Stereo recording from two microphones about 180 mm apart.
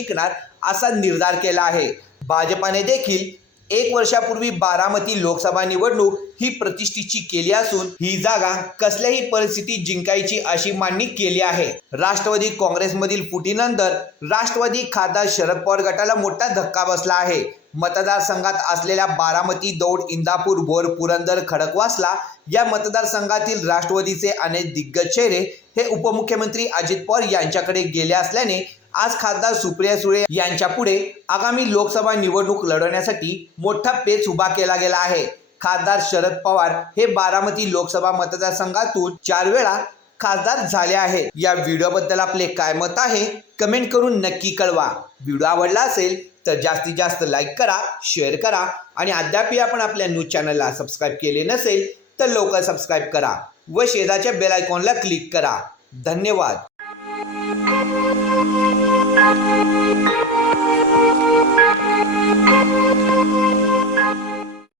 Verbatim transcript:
जिंकणार असा निर्धार केला आहे। भाजपाने देखील एक वर्षापूर्वी बारामती लोकसभा निवडणूक ही प्रतिष्ठेची केली असून ही जागा कसल्याही परिस्थितीत जिंकायची अशी मांडणी केली आहे। राष्ट्रवादी काँग्रेसमधील फुटीनंतर राष्ट्रवादी खासदार शरद पवार गटाला मोठा धक्का बसला आहे। मतदारसंघात असलेल्या बारामती, दौंड, इंदापूर, भोर, पुरंदर, खडकवासला या मतदारसंघातील राष्ट्रवादीचे अनेक दिग्गज चेहरे हे उपमुख्यमंत्री अजित पवार यांच्याकडे गेले असल्याने आज खासदार सुप्रिया सुळे यांच्या पुढे आगामी लोकसभा निवडणूक लढवण्यासाठी मोठा पेच उभा केला गेला आहे। खासदार शरद पवार हे बारामती लोकसभा मतदारसंघातून चार वेळा खासदार झाले आहेत। या व्हिडिओबद्दल आपले काय मत आहे कमेंट करून नक्की कळवा। व्हिडिओ आवडला असेल तर जास्तीत जास्त लाईक करा, शेअर करा आणि अद्याप आपण आपल्या न्यूज चॅनलला सबस्क्राईब केले नसेल तर लवकर सबस्क्राईब करा व शेजारच्या बेल आयकॉनला क्लिक करा। धन्यवाद।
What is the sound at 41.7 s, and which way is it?
A man's voice, 10° right (ahead or behind).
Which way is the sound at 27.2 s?
5° left (ahead or behind).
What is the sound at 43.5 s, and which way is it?
Speech, 15° right (ahead or behind).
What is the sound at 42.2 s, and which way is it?
Speech, 5° left (ahead or behind).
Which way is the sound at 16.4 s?
15° right (ahead or behind).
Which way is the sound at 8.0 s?
10° left (ahead or behind).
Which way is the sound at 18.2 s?
15° right (ahead or behind).